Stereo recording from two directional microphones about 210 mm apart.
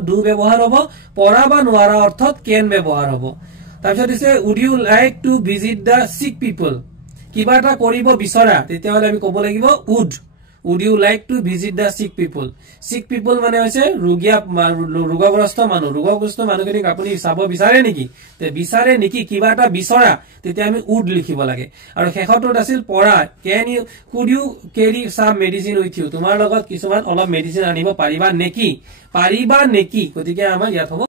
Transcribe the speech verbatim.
Do ব্যবহার হব, পড়া বা নোৱাৰা অর্থত কেন ব্যবহার হব। তাৰপিছত দিছে would U like to visit the সিক পিপল, কিবা এটা কৰিব বিচৰা তেতিয়াহলে আমি কব লাগিব would. Would U like to visit the সিক পিপল। সিক পিপল মানে হৈছে ৰোগীয়া ৰোগগ্ৰস্ত মানুহ। ৰোগগ্ৰস্ত মানুহখিনিক আপুনি চাব বিচাৰে নেকি, তে বিচাৰে নেকি কিবা এটা বিচৰা তেতিয়া আমি উড লিখিব লাগে। আৰু শেষটোত আছিল পঢ়া, কেন U could U carry sum medicine with U, তোমাৰ লগত কিছুমান অলপ মেডিচিন আনিব পাৰিবা নেকি, পাৰিবা নেকি, গতিকে আমাৰ ইয়াত হ'ব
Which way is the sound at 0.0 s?
45° right (ahead or behind).